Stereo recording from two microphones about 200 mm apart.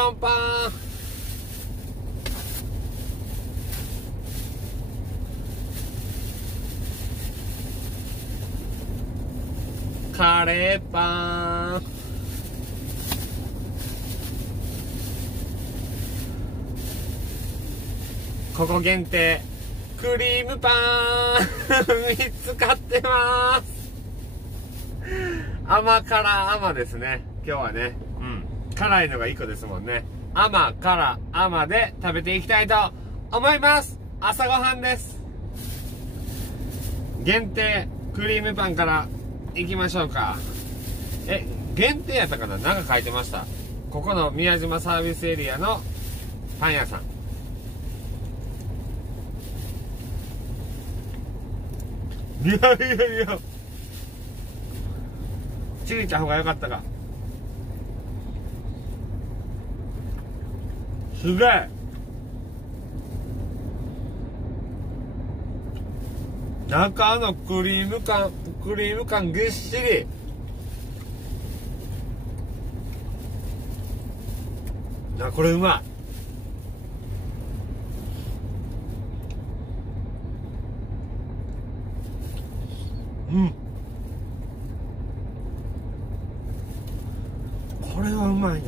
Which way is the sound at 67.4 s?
15° right (ahead or behind).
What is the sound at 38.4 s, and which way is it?
Speech, 20° right (ahead or behind).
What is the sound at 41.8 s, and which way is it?
Speech, 20° right (ahead or behind).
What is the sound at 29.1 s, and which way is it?
Speech, 10° right (ahead or behind).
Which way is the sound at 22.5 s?
15° right (ahead or behind).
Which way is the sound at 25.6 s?
10° right (ahead or behind).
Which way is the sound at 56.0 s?
15° right (ahead or behind).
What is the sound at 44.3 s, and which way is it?
Speech, 20° right (ahead or behind).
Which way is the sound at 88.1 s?
15° right (ahead or behind).